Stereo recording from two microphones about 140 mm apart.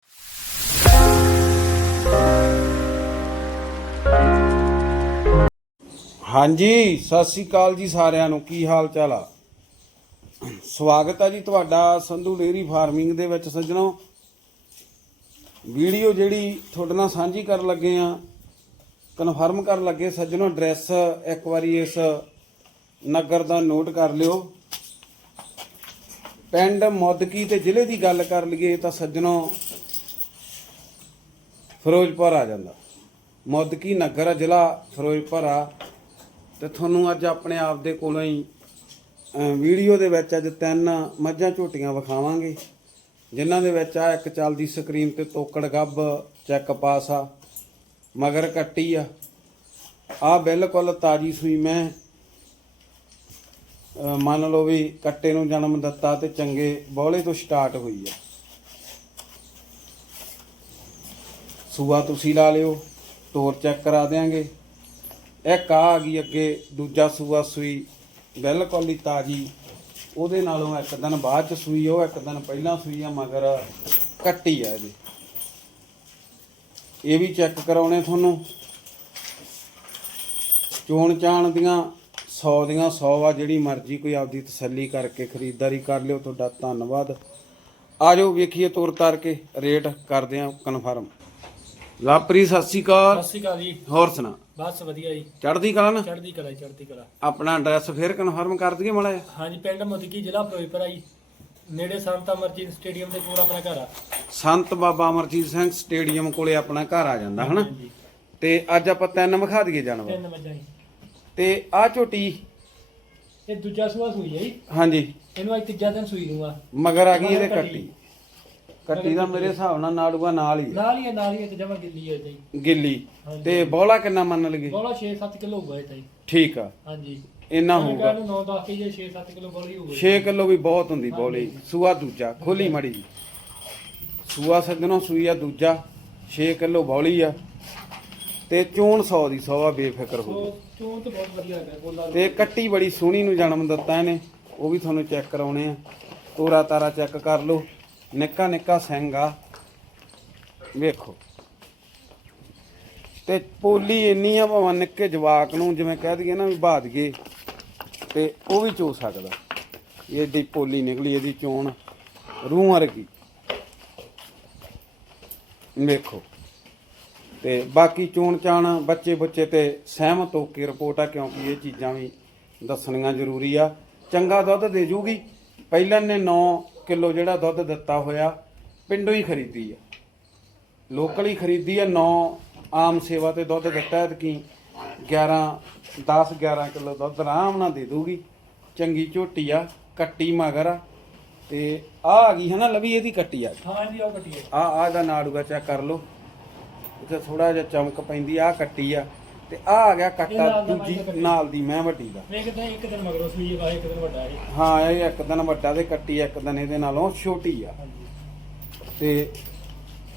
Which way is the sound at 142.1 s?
15° right (ahead or behind).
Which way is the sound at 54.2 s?
15° right (ahead or behind).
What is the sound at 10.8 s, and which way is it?
Speech, 15° right (ahead or behind).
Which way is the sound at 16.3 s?
35° right (ahead or behind).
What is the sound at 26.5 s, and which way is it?
A man's voice, 30° right (ahead or behind).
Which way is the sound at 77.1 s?
10° right (ahead or behind).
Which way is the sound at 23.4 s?
35° right (ahead or behind).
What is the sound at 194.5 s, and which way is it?
Speech, 15° right (ahead or behind).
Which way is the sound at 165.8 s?
15° right (ahead or behind).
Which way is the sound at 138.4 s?
25° right (ahead or behind).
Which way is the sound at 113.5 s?
50° right (ahead or behind).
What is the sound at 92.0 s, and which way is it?
A man's voice, centre (ahead or behind).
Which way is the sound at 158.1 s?
25° right (ahead or behind).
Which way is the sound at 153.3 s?
15° right (ahead or behind).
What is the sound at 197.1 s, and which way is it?
A man's voice, 15° right (ahead or behind).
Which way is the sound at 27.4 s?
15° right (ahead or behind).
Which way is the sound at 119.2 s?
10° right (ahead or behind).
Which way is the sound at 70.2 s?
35° right (ahead or behind).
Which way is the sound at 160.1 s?
20° right (ahead or behind).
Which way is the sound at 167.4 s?
15° right (ahead or behind).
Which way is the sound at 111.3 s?
15° right (ahead or behind).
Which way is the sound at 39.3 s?
20° right (ahead or behind).